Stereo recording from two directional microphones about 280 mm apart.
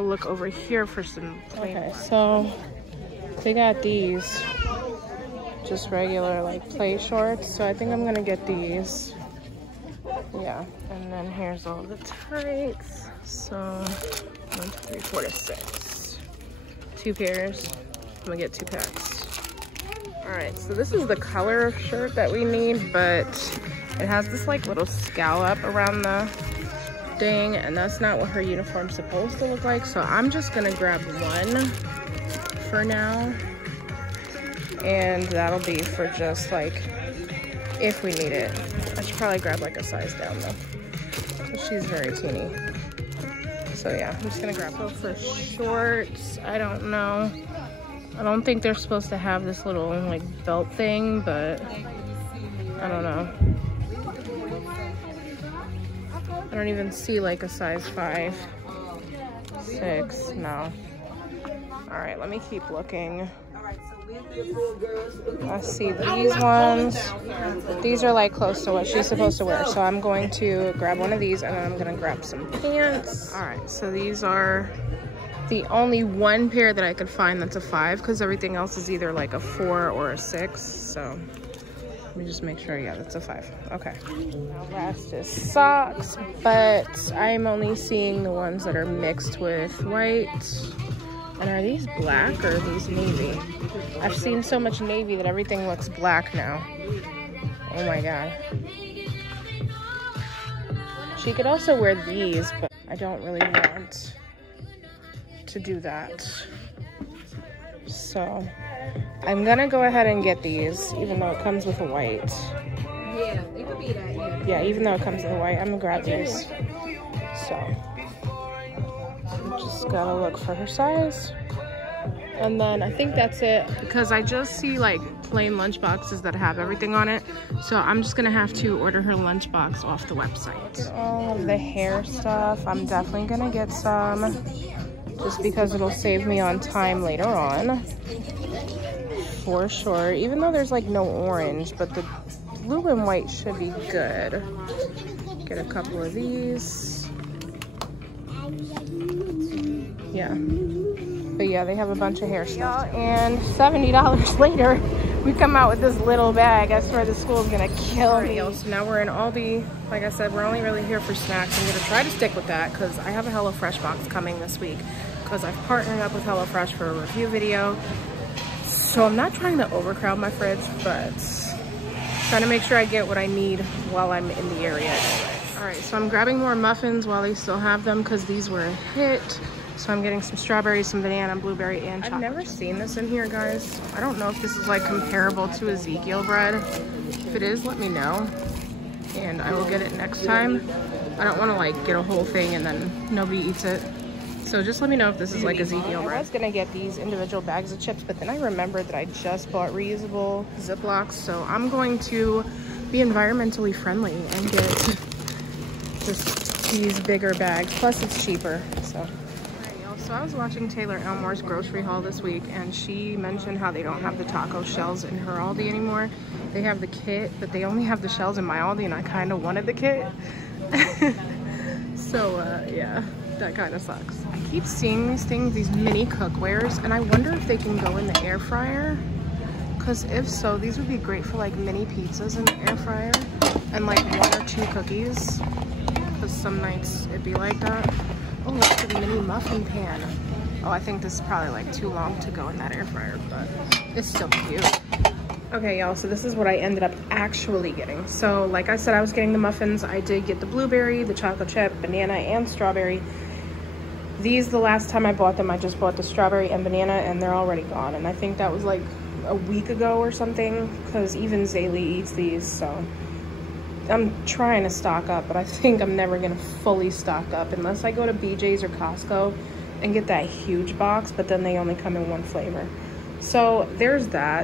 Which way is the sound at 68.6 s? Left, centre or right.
Centre.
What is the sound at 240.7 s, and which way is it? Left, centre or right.
A woman's voice, centre.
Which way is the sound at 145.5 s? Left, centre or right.
Centre.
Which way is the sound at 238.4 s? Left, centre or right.
Right.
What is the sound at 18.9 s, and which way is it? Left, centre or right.
Speech, right.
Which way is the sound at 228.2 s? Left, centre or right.
Centre.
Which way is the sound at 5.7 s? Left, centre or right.
Centre.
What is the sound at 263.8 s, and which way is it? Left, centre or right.
A woman's voice, centre.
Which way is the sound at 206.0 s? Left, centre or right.
Centre.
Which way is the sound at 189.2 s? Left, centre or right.
Centre.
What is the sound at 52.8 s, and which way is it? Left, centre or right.
Speech, centre.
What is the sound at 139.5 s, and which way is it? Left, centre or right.
Speech, centre.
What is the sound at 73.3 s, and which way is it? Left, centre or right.
A woman's voice, centre.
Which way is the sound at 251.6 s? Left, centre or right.
Centre.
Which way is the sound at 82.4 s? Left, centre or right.
Centre.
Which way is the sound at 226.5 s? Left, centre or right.
Centre.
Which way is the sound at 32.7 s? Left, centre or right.
Centre.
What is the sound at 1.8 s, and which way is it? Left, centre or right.
A woman's voice, right.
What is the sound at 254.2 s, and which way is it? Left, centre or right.
A woman's voice, centre.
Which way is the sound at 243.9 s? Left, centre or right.
Centre.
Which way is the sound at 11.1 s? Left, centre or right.
Centre.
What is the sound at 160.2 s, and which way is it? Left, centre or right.
Speech, centre.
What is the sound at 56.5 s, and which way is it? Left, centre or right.
A woman's voice, centre.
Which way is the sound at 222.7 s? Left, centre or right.
Centre.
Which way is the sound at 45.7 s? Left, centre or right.
Centre.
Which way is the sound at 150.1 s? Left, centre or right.
Centre.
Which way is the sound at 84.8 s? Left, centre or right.
Centre.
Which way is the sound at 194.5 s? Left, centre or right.
Right.